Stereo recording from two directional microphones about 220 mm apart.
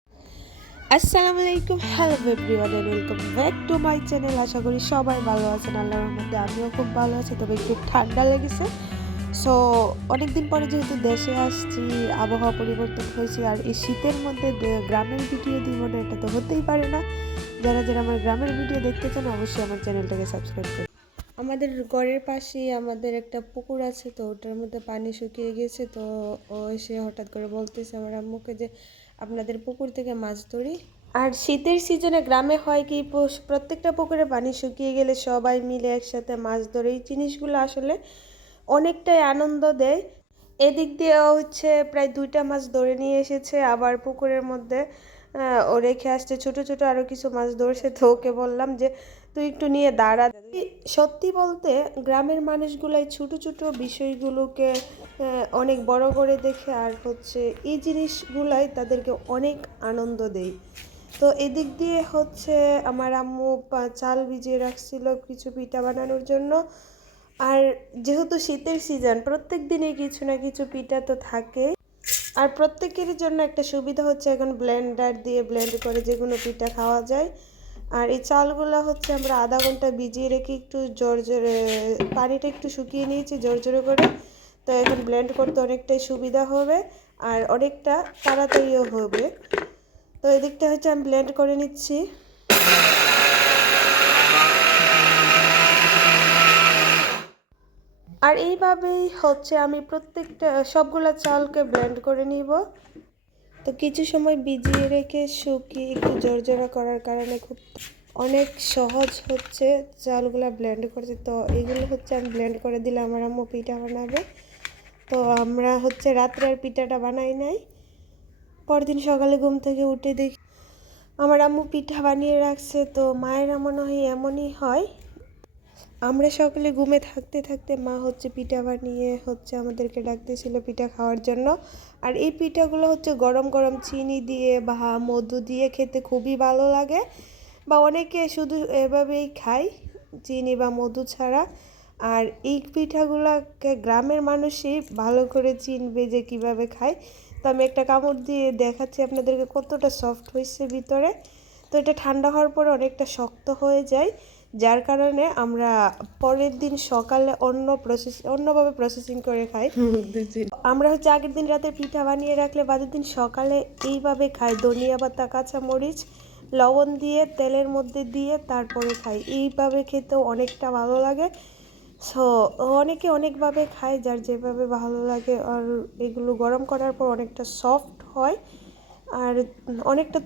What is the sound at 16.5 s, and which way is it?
Music, 20° right (ahead or behind).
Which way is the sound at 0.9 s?
35° right (ahead or behind).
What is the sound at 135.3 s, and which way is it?
Speech, 35° right (ahead or behind).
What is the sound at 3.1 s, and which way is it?
Music, 25° right (ahead or behind).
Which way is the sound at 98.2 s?
20° right (ahead or behind).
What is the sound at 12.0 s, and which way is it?
Music, 20° right (ahead or behind).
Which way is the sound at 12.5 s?
Centre (ahead or behind).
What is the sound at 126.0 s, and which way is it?
A woman's voice, 40° right (ahead or behind).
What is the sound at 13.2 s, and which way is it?
Music, 20° right (ahead or behind).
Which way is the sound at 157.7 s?
35° right (ahead or behind).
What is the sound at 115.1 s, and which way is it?
A woman's voice, 35° right (ahead or behind).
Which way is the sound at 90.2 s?
30° right (ahead or behind).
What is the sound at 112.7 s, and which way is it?
A woman's voice, 35° right (ahead or behind).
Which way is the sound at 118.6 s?
30° right (ahead or behind).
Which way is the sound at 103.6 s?
35° right (ahead or behind).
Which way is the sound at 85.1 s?
30° right (ahead or behind).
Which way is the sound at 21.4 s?
35° right (ahead or behind).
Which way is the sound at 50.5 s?
35° right (ahead or behind).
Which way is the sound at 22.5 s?
25° right (ahead or behind).